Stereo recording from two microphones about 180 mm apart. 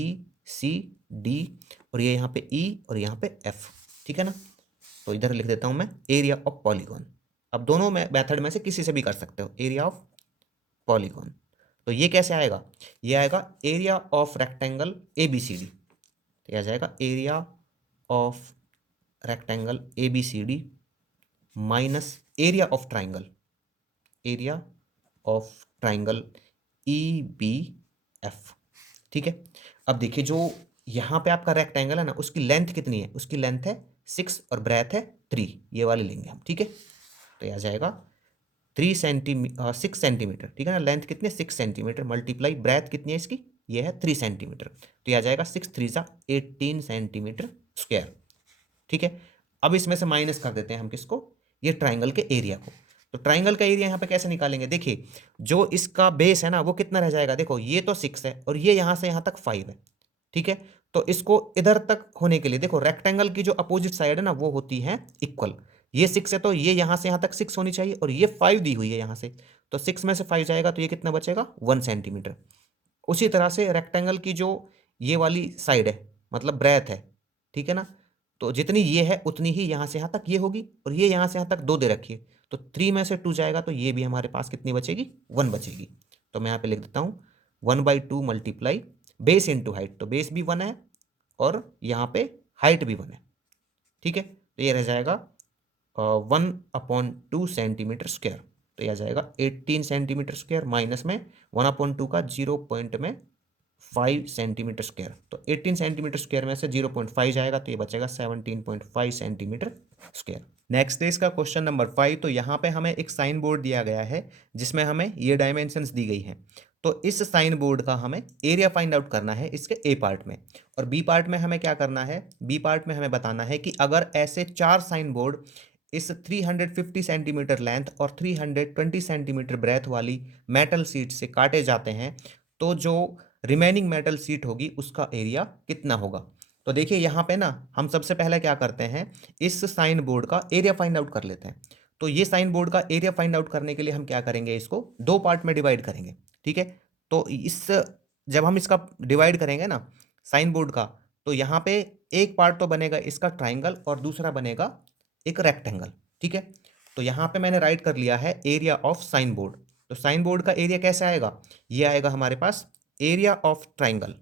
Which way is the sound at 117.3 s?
40° right (ahead or behind).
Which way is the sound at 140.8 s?
30° right (ahead or behind).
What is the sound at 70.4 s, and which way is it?
Speech, 35° right (ahead or behind).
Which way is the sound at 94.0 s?
35° right (ahead or behind).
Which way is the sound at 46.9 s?
35° right (ahead or behind).